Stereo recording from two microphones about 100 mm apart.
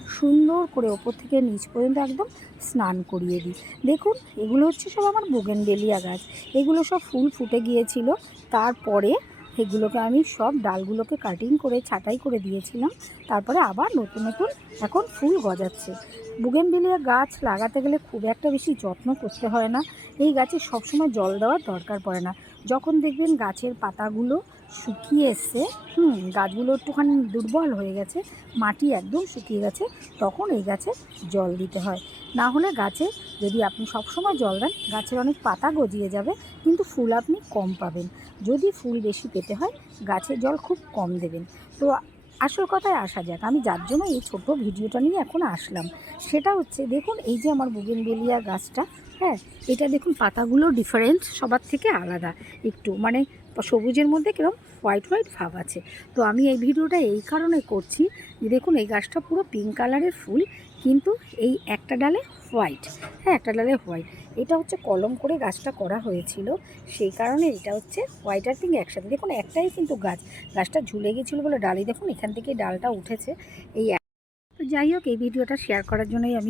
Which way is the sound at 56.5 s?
25° right (ahead or behind).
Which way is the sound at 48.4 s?
30° right (ahead or behind).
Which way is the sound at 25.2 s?
35° right (ahead or behind).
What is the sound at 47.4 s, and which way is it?
Speech, 45° right (ahead or behind).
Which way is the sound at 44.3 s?
10° right (ahead or behind).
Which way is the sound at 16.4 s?
30° right (ahead or behind).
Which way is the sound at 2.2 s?
50° right (ahead or behind).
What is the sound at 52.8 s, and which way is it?
A woman's voice, 10° right (ahead or behind).